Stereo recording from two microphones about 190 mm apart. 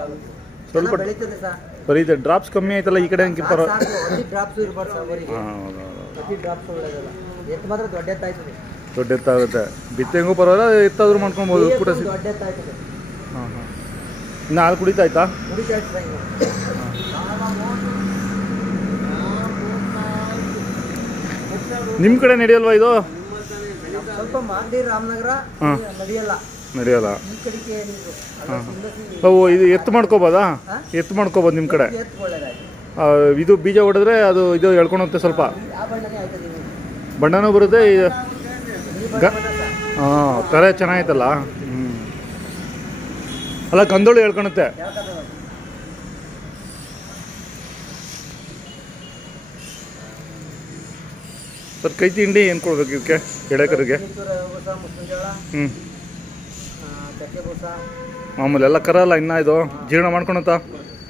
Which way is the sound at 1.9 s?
Centre (ahead or behind).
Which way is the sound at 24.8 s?
25° right (ahead or behind).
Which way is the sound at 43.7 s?
Centre (ahead or behind).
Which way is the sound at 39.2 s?
5° right (ahead or behind).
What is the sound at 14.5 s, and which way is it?
Speech, 5° right (ahead or behind).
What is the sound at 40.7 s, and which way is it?
Speech, centre (ahead or behind).